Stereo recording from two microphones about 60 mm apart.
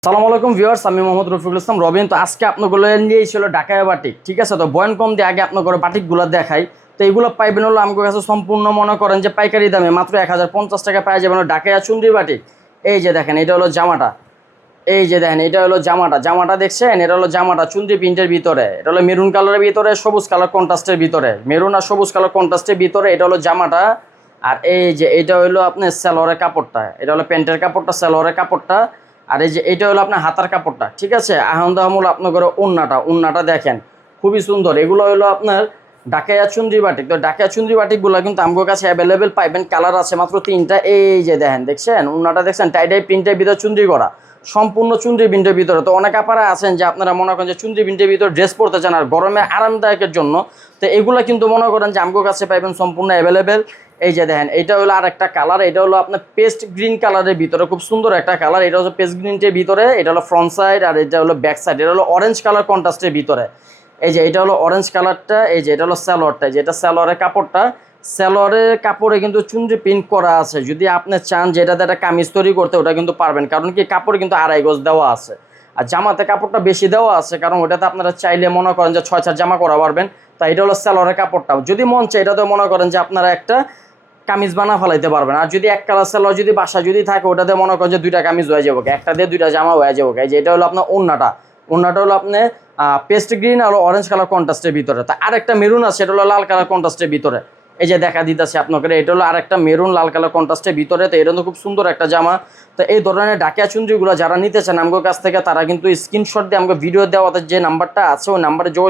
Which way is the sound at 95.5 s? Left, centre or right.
Right.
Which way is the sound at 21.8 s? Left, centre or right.
Right.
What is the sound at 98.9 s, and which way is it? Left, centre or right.
Speech, right.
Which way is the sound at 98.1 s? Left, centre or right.
Right.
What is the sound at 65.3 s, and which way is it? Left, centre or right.
Speech, right.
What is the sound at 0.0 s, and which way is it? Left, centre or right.
Speech, right.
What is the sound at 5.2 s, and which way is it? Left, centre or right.
Speech, right.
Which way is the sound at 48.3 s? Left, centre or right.
Right.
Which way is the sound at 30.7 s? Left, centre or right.
Right.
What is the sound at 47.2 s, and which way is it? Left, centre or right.
Speech, right.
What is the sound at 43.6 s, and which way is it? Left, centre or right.
Speech, right.